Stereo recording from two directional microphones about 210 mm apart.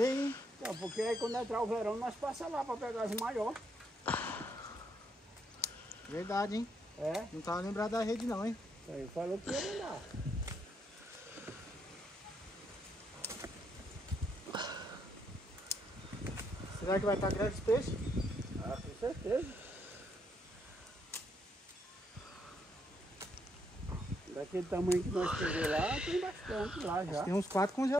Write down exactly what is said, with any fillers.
Sim, então, porque aí quando entrar o verão nós passamos lá para pegar as maiores. Verdade, hein? É. Não tava lembrado da rede não, hein? Aí falou que ia mandar. Será que vai estar grande os peixes? Ah, com certeza. Daquele tamanho que nós pegamos lá, tem bastante lá já. Tem uns quatro congelados.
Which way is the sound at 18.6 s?
10° right (ahead or behind).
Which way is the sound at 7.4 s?
15° left (ahead or behind).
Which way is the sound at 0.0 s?
15° left (ahead or behind).